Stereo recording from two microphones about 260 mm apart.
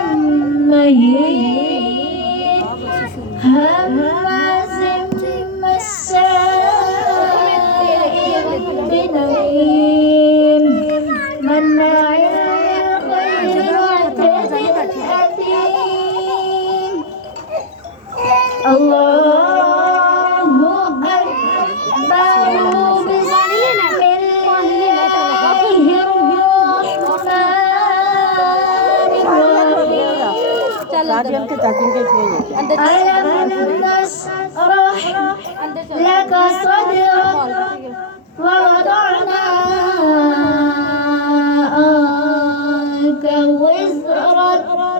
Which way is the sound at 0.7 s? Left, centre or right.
Left.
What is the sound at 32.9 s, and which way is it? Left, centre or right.
Speech, left.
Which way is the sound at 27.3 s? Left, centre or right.
Left.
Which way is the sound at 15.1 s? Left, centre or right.
Left.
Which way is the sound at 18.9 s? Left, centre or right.
Left.